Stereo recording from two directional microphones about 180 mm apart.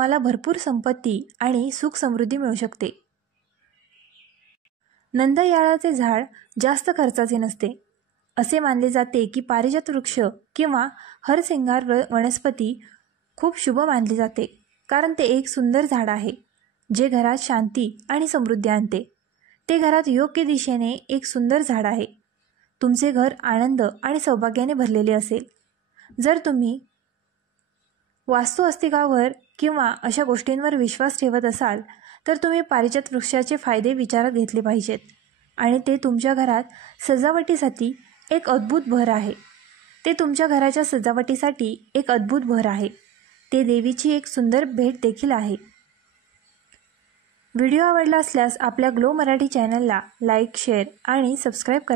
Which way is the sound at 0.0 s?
40° right (ahead or behind).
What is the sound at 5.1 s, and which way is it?
A woman's voice, 40° right (ahead or behind).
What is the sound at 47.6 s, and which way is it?
Speech, 40° right (ahead or behind).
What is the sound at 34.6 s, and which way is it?
A woman's voice, 40° right (ahead or behind).